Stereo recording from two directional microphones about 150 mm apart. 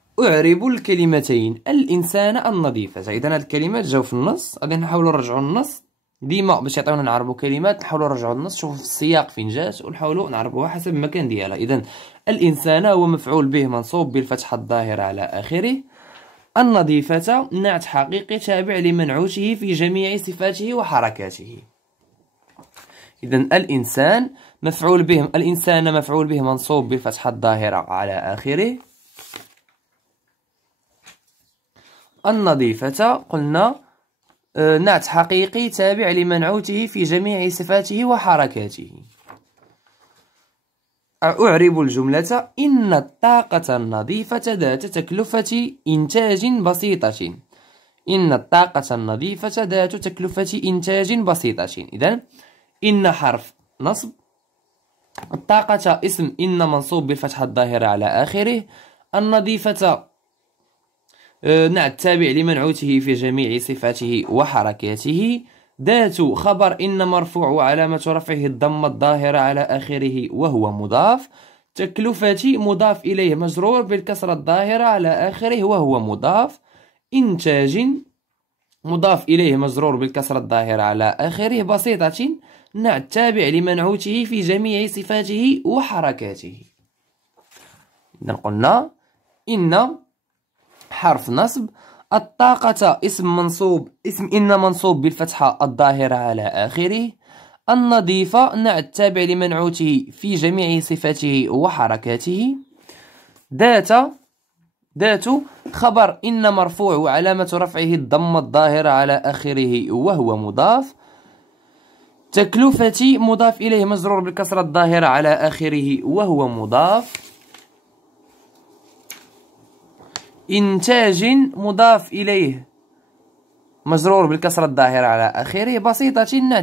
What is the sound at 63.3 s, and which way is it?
Speech, 45° right (ahead or behind).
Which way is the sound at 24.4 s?
40° right (ahead or behind).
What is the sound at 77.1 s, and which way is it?
Speech, 50° right (ahead or behind).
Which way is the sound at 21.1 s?
15° right (ahead or behind).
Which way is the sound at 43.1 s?
50° right (ahead or behind).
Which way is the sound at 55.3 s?
50° right (ahead or behind).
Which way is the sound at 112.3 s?
30° right (ahead or behind).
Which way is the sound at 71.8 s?
50° right (ahead or behind).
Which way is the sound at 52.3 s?
50° right (ahead or behind).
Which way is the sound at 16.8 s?
55° right (ahead or behind).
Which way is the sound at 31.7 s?
50° right (ahead or behind).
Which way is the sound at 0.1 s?
30° right (ahead or behind).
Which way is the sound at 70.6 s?
30° right (ahead or behind).